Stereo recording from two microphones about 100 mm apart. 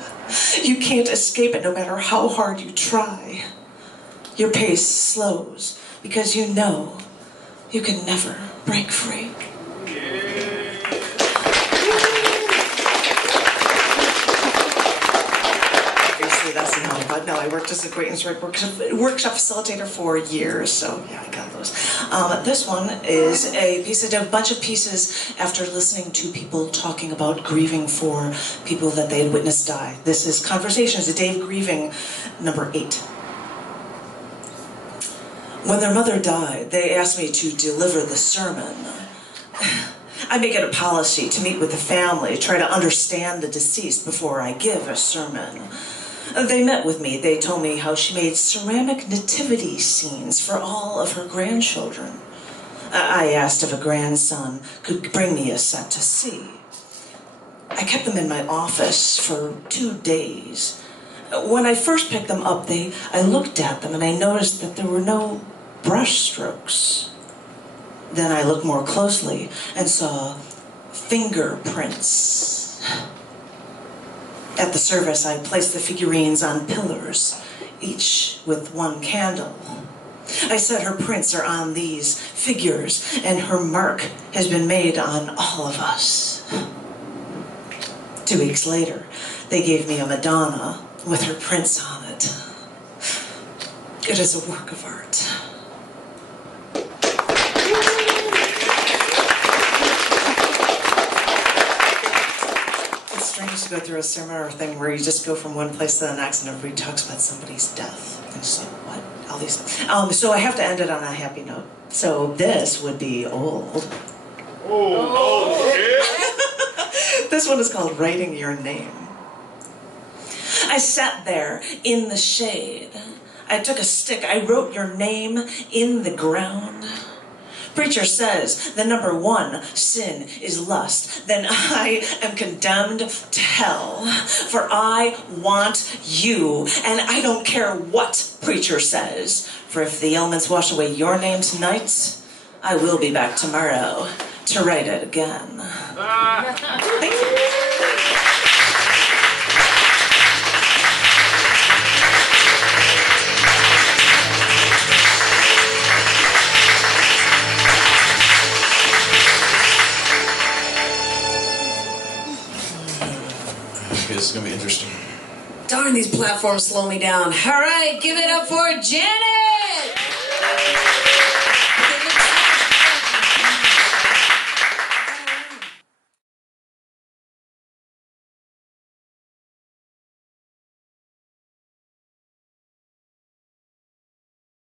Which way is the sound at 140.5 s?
5° left (ahead or behind).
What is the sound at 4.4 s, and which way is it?
A woman's voice, 5° left (ahead or behind).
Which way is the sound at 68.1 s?
5° left (ahead or behind).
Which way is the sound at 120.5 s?
5° left (ahead or behind).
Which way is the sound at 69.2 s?
5° left (ahead or behind).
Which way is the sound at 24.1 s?
5° left (ahead or behind).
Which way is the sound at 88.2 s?
5° left (ahead or behind).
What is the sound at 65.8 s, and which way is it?
Speech, 5° left (ahead or behind).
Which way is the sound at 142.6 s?
10° left (ahead or behind).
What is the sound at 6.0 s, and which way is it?
Speech, 5° left (ahead or behind).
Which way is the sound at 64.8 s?
20° left (ahead or behind).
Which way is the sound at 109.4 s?
5° left (ahead or behind).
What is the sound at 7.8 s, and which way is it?
A woman's voice, 5° left (ahead or behind).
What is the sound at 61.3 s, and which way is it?
Speech, 5° left (ahead or behind).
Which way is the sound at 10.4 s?
Centre (ahead or behind).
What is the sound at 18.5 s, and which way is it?
A woman's voice, 5° left (ahead or behind).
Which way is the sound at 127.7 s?
5° left (ahead or behind).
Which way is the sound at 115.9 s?
5° left (ahead or behind).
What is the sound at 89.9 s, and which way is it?
A woman's voice, 5° left (ahead or behind).